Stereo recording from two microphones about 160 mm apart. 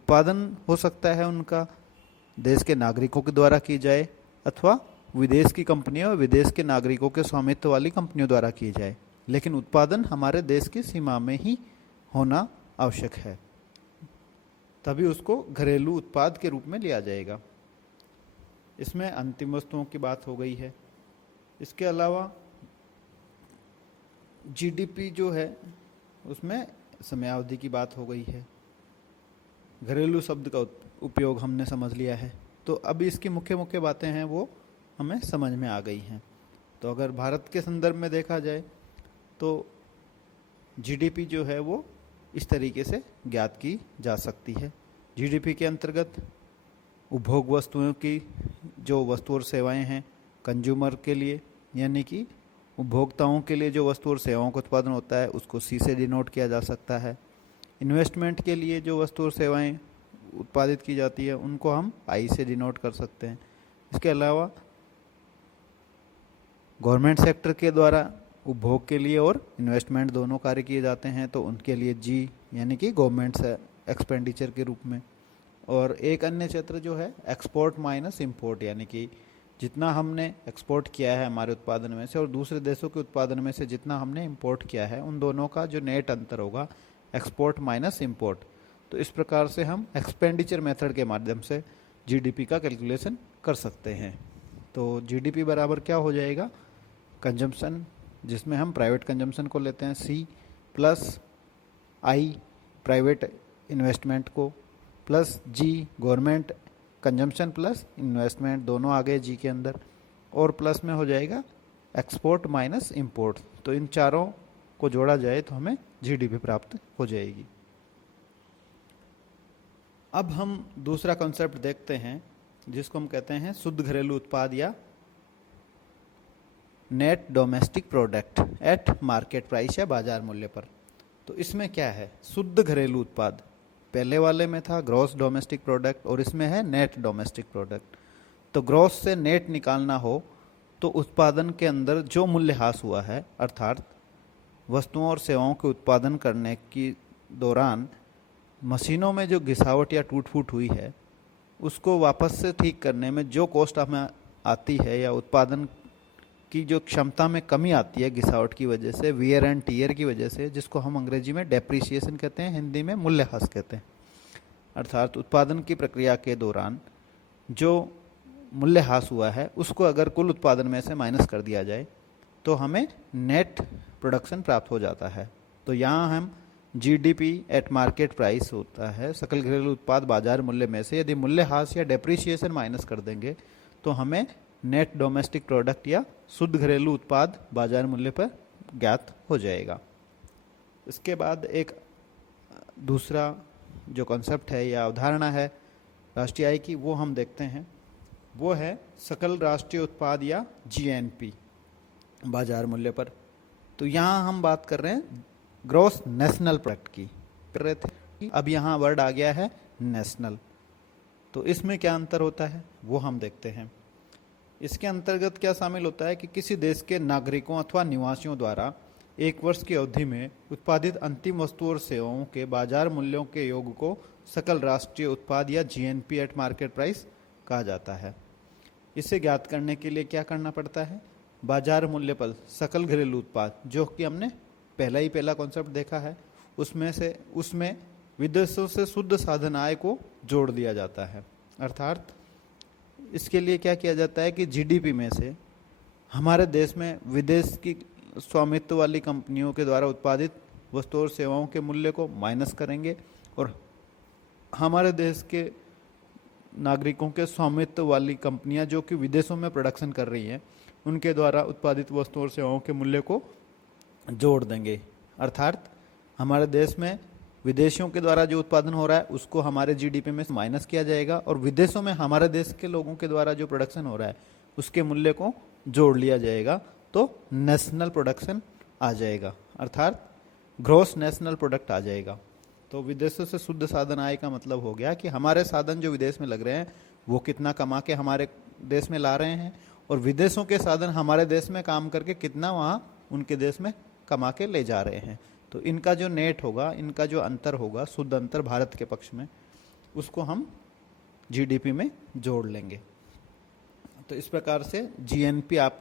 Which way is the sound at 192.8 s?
45° left (ahead or behind).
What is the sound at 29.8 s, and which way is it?
A man's voice, 55° left (ahead or behind).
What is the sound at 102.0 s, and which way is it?
A man's voice, 50° left (ahead or behind).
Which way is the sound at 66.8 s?
55° left (ahead or behind).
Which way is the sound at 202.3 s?
50° left (ahead or behind).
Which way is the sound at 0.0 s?
65° left (ahead or behind).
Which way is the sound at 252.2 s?
50° left (ahead or behind).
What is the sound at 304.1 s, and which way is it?
Speech, 45° left (ahead or behind).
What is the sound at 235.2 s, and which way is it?
A man's voice, 40° left (ahead or behind).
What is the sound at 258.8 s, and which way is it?
A man's voice, 40° left (ahead or behind).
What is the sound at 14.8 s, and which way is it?
A man's voice, 50° left (ahead or behind).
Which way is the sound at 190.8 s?
45° left (ahead or behind).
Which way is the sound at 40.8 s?
50° left (ahead or behind).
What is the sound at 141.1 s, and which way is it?
A man's voice, 50° left (ahead or behind).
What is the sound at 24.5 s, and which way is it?
Speech, 55° left (ahead or behind).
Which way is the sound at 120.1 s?
55° left (ahead or behind).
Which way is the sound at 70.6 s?
55° left (ahead or behind).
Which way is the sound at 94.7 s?
40° left (ahead or behind).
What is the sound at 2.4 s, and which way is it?
Speech, 60° left (ahead or behind).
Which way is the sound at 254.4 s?
50° left (ahead or behind).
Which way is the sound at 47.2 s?
55° left (ahead or behind).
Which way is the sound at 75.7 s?
50° left (ahead or behind).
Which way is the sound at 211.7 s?
45° left (ahead or behind).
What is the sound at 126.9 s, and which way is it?
Speech, 60° left (ahead or behind).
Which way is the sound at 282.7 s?
40° left (ahead or behind).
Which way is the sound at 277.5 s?
45° left (ahead or behind).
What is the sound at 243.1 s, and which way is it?
A man's voice, 50° left (ahead or behind).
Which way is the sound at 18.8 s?
50° left (ahead or behind).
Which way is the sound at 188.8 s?
45° left (ahead or behind).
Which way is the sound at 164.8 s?
50° left (ahead or behind).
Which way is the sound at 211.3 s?
40° left (ahead or behind).